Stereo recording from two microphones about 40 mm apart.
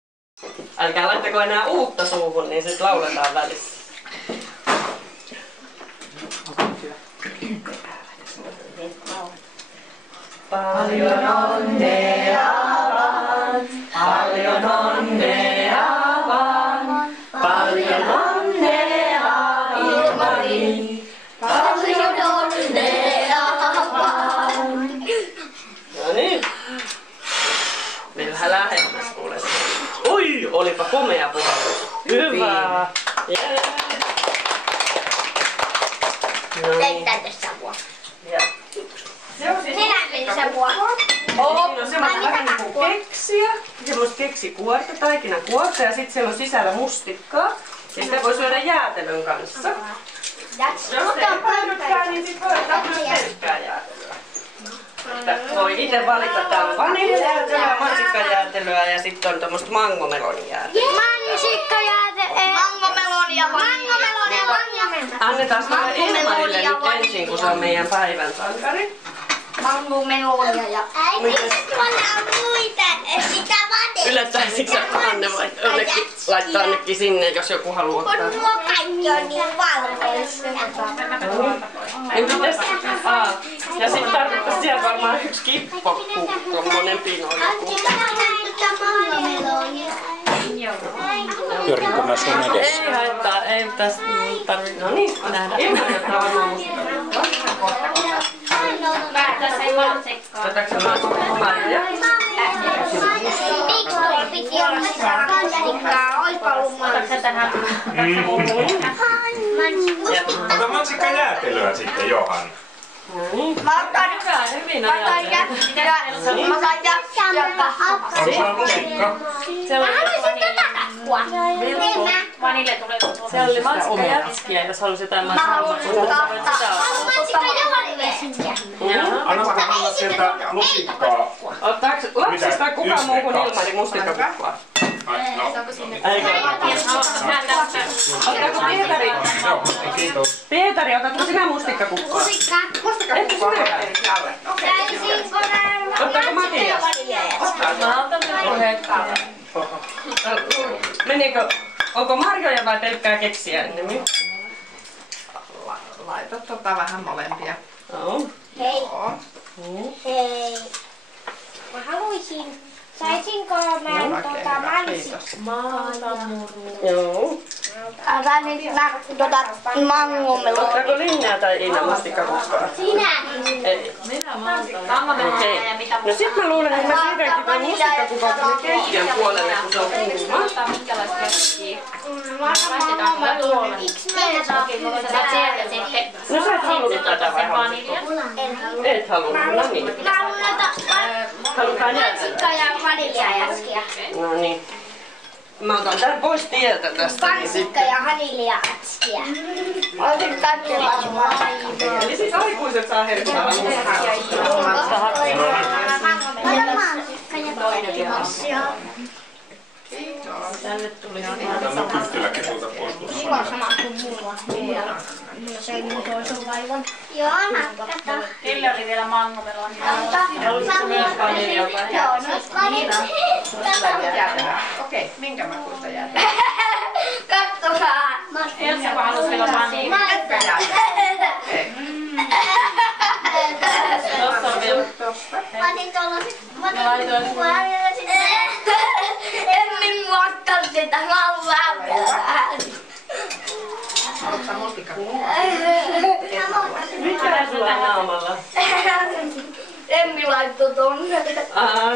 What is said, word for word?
Älkää laittako enää uutta suuhun, niin sit lauletaan välissä. Paljon onnea vaan, paljon onnea vaan, paljon onnea Ilmari, paljon onnea vaan. No niin. Meni vähän lähemmäs kuulet. Oi, olipa komea puhallus. Hyvä. Yeah. No niin. Tässä vuonna. Se on siis no, se on vähän niin kuin keksiä, semmoista keksikuorta, taikinakuorta ja sitten siellä on sisällä mustikkaa. Ja sitä voi syödä jäätelön kanssa. Jos ei päädykään, niin sitten voi ottaa myös pelkkää jäätelöä. Voi itse valita, täällä on vaniljajäätelöä, mansikkajäätelöä ja sitten on tommoista mangomelonijäätelöä. Mansikkajäätelöä, mangomeloni ja mangomeloni ja mangomeloni. Annetaan sille Ilmarille nyt ensin, kun se on meidän päivän sankari. Mangomelonia ja äiti, on muita sitä vaatetta. Yllättäen siksi Anne vai jollekin laittaa ainakin sinne, jos joku haluaa ottaa. Kun nuo kaikki on niin valkoisia. Ja sitten tarvittaisiin siellä varmaan yksi kippokku, tommonen pino joku. Pyörinkö mä sun edessä? Ei haittaa, ei tässä tarvitse. No niin, nähdään. Ilman, että on varmaan tässä ei vaan sekkaa. Otatko mä marjoja? Miksi tuolla piti olla sitä mansikkaa? Oispa ollut mansikkaa. Ota mansikkaa jäätelöä sitten, Johan. Mä otan hyvää, hyvin ajatella. Mä otan jäätelöä. Onko sulla lusikka? Mä haluaisin tätä kakkua. Vanille tulee tuolla. Se oli mansikka jätskiä, jos haluaisit jotain mansikkaa. Mä haluaisin mansikkaa jätskiä. Anna vähän Hanna sieltä lusikkaa. Ottaako lapsista kukaan muu kuin Ilmari mustikkakukkua? Ottaako Pietari? Joo, kiitos. Pietari, otatko sinä mustikkakukkua? Mustikka. Mustikkakukkua. Ottaako Matias? Mä otan puhetta. Menikö, onko marjoja vai pelkkää keksiä ennemmin? Laita tota vähän molempia. Oh. Hei. Mm. Hei. Mä haluaisin, saisinko mä tota mansikkaa? Joo. Älä nyt mä tota mangomeloni. Ottaako Linnea tai Iina mustikkakukkaa? Sinä. Ei. Minä mangomelonia ja mitä muuta. No sit mä luulen, että mä siirränkin tämän mustikkakukan tänne keittiön puolelle, kun se on kuuma. Minkälaista kerkkiä? Laitetaan mä tuolle. No sä et halunnut tätä vai halunnut? Et halunnut, no niin. Halutaan mansikkaa ja vaniljajäskiä. No niin. Mä otan tän pois tieltä tästä. Mansikka ja vaniljajäskiä. Otin katsomaan. Eli siis aikuiset saa herkkää mustikkaa. Mansikka ja vaniljajäskiä. Tänne tuli ihan ihan sama. Kyttyläkin sulta pois. Ihan sama kuin mulla. Se ei mun toisen vaivan. Joo, kato. Kille oli vielä mangomeloni. Ja oli se myös vanilja. Joo, no jäätelää. Okei, minkä makuista jäätelää? Kattokaa. Elsa halusi vielä vanilja. Tossa on vielä. Mä otin tollaset. Mä laitoin. En minua ottanut sitä, mä haluan vähän vähän. Haluatko mustikkakukkua? Mikä sulla naamalla? Emmi laittoi tonne.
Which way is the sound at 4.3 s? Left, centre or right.
Centre.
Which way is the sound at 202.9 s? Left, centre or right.
Right.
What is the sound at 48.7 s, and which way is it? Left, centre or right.
A woman's voice, right.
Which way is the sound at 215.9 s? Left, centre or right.
Centre.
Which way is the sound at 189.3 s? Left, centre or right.
Centre.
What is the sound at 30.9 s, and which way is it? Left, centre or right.
Chuckle, right.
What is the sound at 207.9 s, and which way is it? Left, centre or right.
A woman's voice, left.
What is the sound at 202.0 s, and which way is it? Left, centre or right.
Speech, right.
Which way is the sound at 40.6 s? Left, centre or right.
Right.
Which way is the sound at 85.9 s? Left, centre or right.
Centre.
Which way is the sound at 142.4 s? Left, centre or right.
Centre.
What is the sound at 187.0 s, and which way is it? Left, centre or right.
A woman's voice, centre.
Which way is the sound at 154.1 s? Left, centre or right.
Centre.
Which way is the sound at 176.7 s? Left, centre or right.
Centre.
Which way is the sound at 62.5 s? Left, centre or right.
Left.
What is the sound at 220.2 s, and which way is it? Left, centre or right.
Speech, centre.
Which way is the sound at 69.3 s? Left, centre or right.
Left.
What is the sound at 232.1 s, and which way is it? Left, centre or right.
Laughter, centre.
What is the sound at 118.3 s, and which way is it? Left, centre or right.
Speech, centre.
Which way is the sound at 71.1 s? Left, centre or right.
Left.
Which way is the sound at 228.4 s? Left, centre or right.
Left.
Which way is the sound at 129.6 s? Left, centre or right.
Right.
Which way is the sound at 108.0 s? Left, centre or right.
Centre.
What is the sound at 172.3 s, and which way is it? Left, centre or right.
Speech, left.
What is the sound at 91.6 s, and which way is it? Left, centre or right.
Chatter, centre.